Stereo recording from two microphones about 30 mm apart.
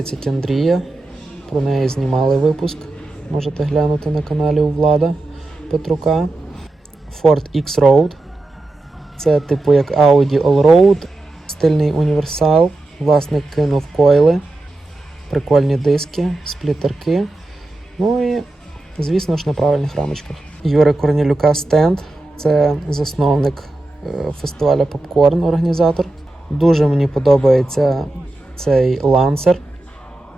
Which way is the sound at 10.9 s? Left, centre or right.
Centre.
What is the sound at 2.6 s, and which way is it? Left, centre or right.
Speech, centre.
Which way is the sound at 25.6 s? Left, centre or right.
Centre.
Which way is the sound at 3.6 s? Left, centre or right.
Centre.